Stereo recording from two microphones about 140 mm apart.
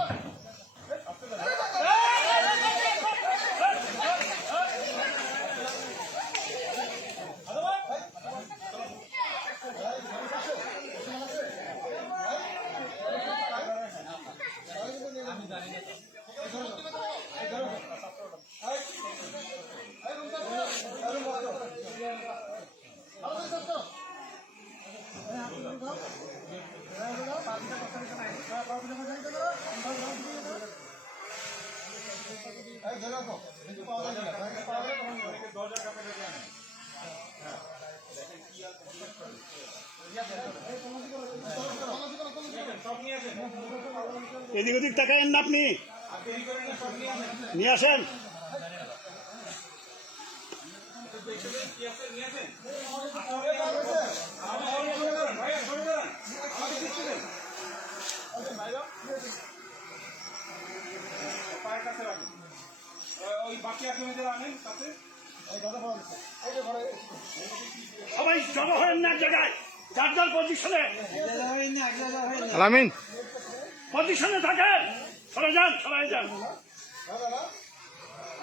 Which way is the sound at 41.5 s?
Centre (ahead or behind).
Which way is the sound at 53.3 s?
Centre (ahead or behind).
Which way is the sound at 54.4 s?
Centre (ahead or behind).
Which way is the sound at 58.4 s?
Centre (ahead or behind).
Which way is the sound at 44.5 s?
90° left.